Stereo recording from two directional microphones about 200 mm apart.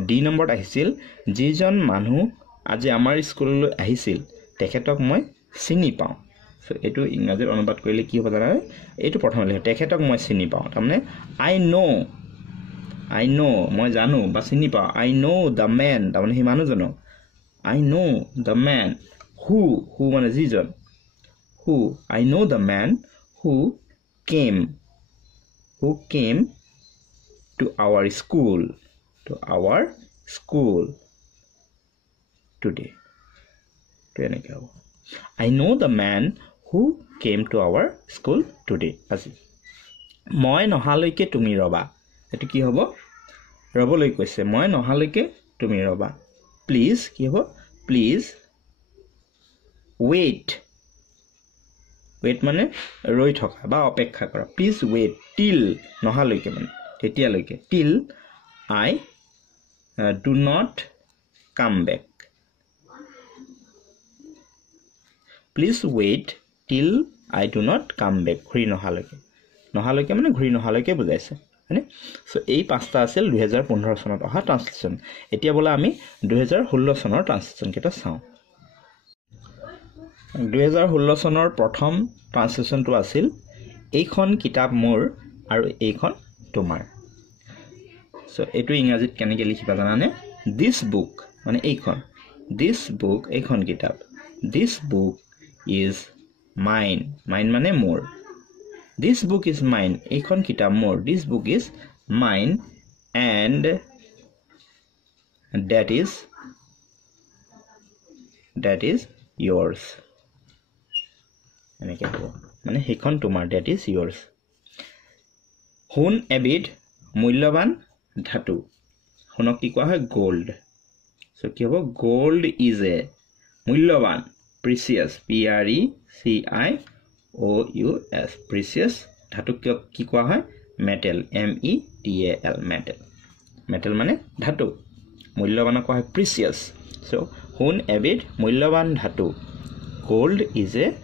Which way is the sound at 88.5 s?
45° right (ahead or behind).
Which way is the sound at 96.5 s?
45° right (ahead or behind).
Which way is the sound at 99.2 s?
45° right (ahead or behind).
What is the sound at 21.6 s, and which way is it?
Speech, 45° right (ahead or behind).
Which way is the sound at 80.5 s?
40° right (ahead or behind).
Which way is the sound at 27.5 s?
50° right (ahead or behind).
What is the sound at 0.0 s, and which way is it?
Speech, 40° right (ahead or behind).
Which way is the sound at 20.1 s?
50° right (ahead or behind).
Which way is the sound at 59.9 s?
45° right (ahead or behind).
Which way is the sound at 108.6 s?
50° right (ahead or behind).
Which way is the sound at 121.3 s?
50° right (ahead or behind).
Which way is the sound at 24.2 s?
45° right (ahead or behind).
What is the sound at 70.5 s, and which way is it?
Speech, 35° right (ahead or behind).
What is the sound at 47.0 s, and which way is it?
Speech, 45° right (ahead or behind).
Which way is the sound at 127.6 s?
45° right (ahead or behind).